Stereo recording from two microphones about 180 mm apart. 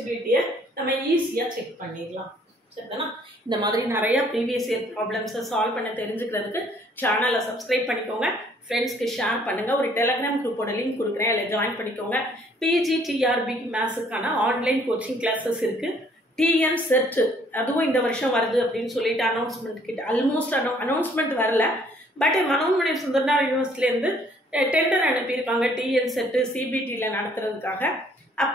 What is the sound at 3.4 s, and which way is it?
A woman's voice, 20° right (ahead or behind).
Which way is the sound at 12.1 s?
Centre (ahead or behind).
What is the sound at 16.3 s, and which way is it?
A woman's voice, 5° left (ahead or behind).